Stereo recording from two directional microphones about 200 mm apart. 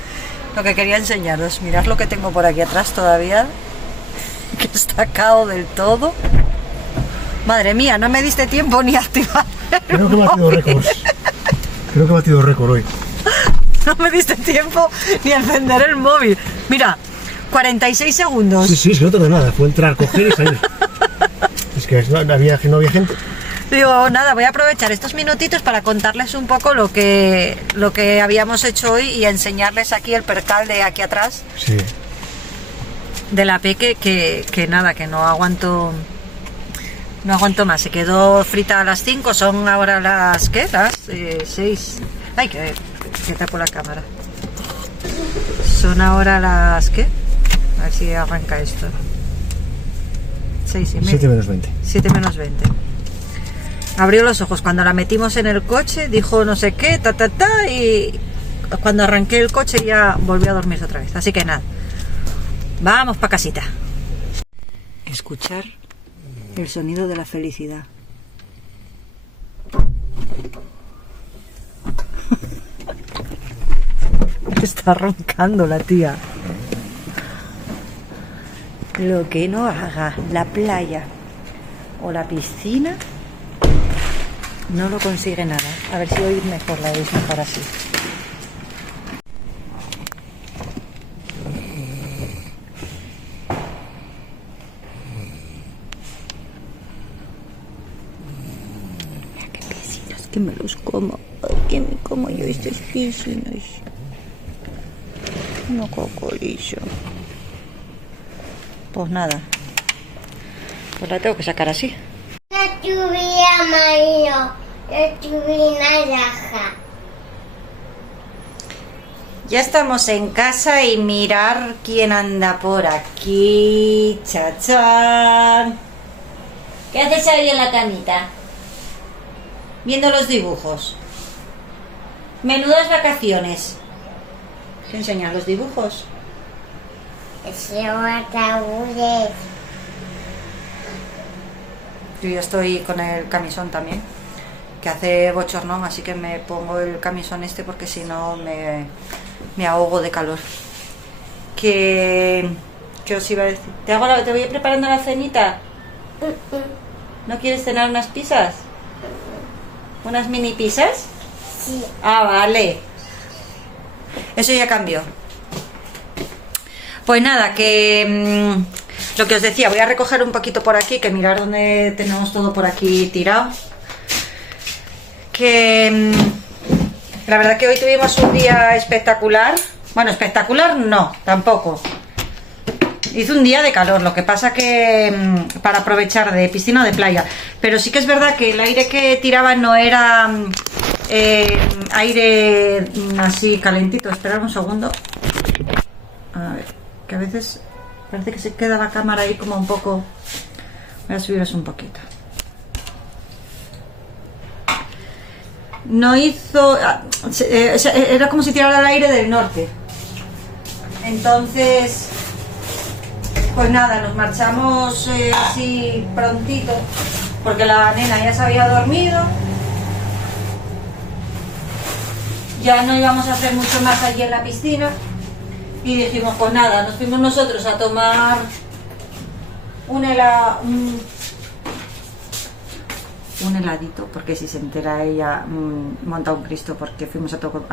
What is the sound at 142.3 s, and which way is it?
A woman's voice, 10° right (ahead or behind).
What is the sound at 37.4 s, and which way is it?
Speech, 5° left (ahead or behind).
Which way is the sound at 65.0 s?
30° left (ahead or behind).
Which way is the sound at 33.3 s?
5° left (ahead or behind).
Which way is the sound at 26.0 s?
Centre (ahead or behind).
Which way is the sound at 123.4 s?
30° right (ahead or behind).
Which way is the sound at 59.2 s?
Centre (ahead or behind).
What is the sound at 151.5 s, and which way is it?
Speech, 10° right (ahead or behind).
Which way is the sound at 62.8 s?
Centre (ahead or behind).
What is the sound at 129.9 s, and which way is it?
Female singing, 30° right (ahead or behind).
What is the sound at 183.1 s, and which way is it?
Speech, centre (ahead or behind).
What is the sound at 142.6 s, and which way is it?
Speech, 10° right (ahead or behind).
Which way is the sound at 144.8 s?
10° right (ahead or behind).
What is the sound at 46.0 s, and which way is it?
Speech, centre (ahead or behind).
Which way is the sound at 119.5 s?
5° right (ahead or behind).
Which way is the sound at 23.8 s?
5° left (ahead or behind).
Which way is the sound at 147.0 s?
5° right (ahead or behind).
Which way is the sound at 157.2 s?
5° right (ahead or behind).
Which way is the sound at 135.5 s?
35° right (ahead or behind).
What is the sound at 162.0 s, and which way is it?
Speech, 5° right (ahead or behind).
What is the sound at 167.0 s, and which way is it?
Speech, centre (ahead or behind).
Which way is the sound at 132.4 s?
30° right (ahead or behind).